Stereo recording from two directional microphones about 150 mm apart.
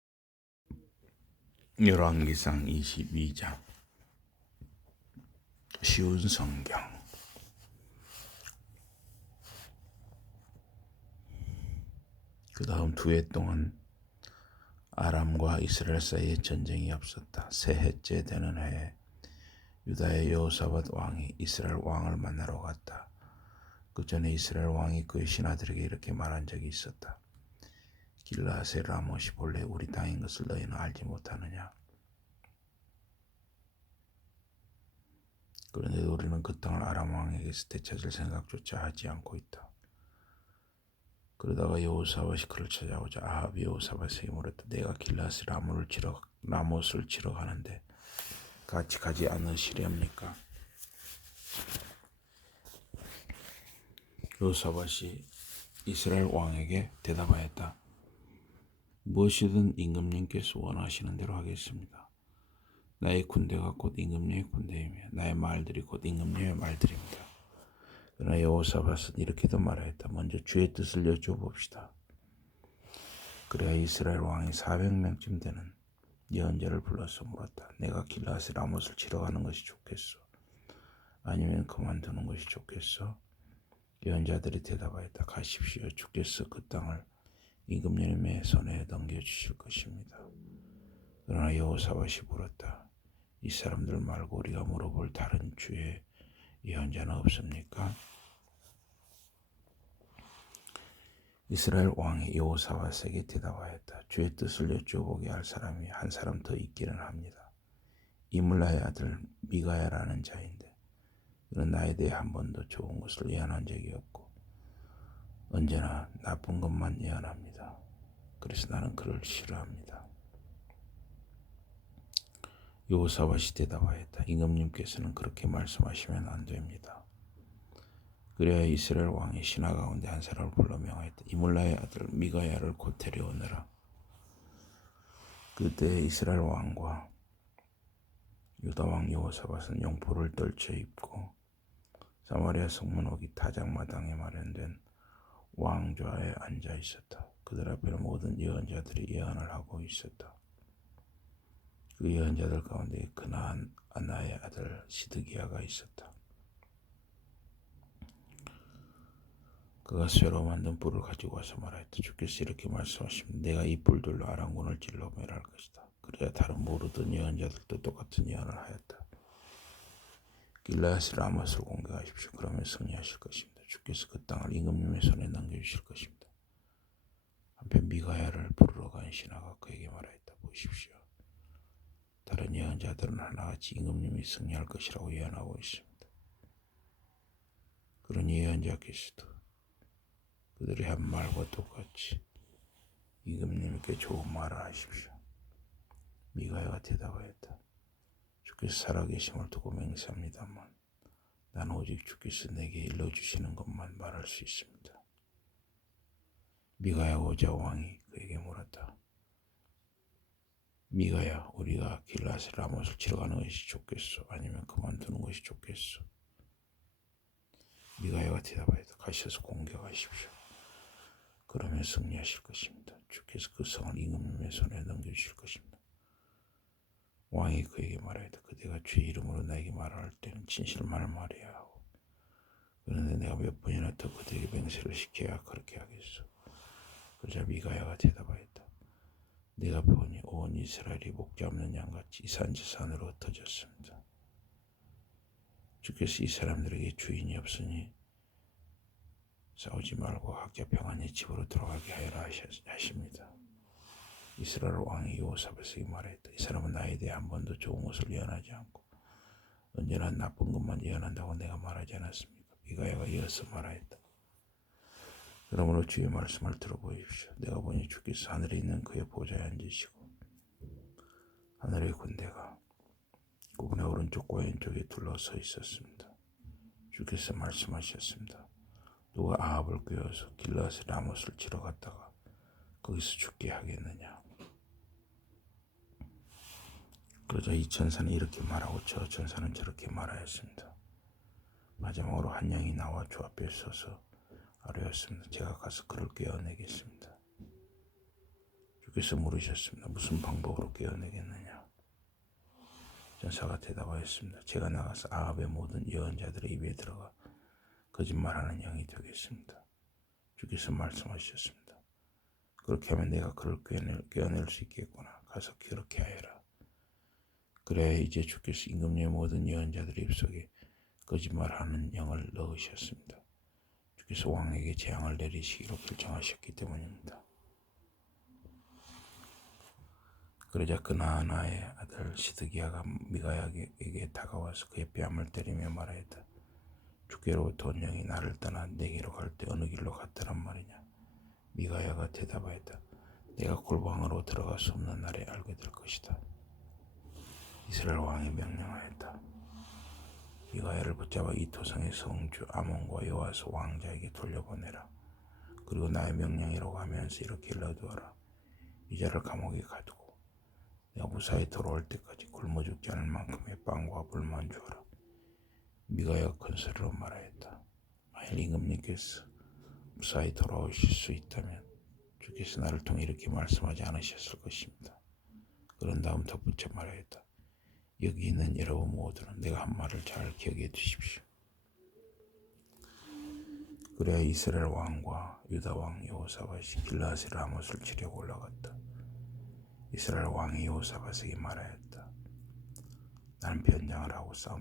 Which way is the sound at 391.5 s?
20° left (ahead or behind).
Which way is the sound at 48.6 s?
20° left (ahead or behind).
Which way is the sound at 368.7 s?
25° left (ahead or behind).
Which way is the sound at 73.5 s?
25° left (ahead or behind).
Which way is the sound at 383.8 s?
25° left (ahead or behind).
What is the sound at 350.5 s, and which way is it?
Speech, 20° left (ahead or behind).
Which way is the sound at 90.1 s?
35° left (ahead or behind).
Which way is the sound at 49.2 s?
25° left (ahead or behind).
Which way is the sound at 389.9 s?
20° left (ahead or behind).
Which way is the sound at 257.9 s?
35° left (ahead or behind).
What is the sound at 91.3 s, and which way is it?
Speech, 45° left (ahead or behind).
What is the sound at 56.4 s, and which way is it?
Speech, 45° left (ahead or behind).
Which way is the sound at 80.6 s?
20° left (ahead or behind).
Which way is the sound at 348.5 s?
20° left (ahead or behind).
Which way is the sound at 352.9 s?
20° left (ahead or behind).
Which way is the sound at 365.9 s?
40° left (ahead or behind).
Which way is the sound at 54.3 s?
35° left (ahead or behind).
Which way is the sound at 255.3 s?
35° left (ahead or behind).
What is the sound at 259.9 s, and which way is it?
Speech, 35° left (ahead or behind).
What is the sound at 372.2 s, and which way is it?
Speech, 40° left (ahead or behind).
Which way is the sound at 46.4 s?
35° left (ahead or behind).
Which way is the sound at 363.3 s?
25° left (ahead or behind).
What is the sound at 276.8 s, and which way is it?
Speech, 30° left (ahead or behind).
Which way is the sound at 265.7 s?
25° left (ahead or behind).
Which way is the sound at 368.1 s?
40° left (ahead or behind).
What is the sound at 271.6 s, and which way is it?
Speech, 25° left (ahead or behind).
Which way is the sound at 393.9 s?
20° left (ahead or behind).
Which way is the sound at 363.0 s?
10° left (ahead or behind).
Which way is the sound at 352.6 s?
5° left (ahead or behind).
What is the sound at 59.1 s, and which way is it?
Speech, 45° left (ahead or behind).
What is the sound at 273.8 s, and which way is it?
Speech, 25° left (ahead or behind).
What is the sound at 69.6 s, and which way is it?
Speech, 30° left (ahead or behind).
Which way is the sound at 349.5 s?
45° left (ahead or behind).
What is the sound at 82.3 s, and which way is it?
Speech, 20° left (ahead or behind).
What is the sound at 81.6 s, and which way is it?
Speech, 10° left (ahead or behind).